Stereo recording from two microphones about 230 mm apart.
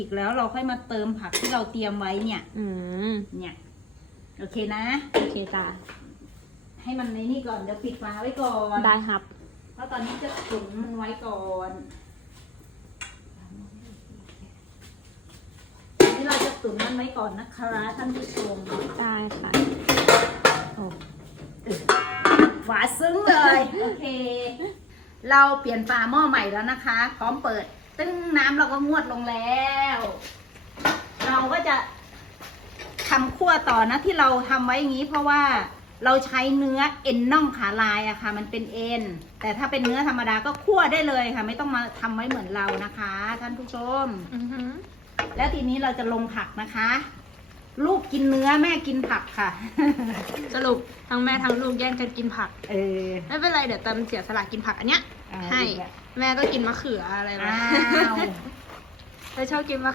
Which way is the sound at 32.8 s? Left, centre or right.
Centre.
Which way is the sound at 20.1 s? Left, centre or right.
Centre.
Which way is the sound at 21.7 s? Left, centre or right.
Centre.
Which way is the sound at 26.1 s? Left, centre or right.
Centre.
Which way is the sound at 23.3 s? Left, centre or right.
Centre.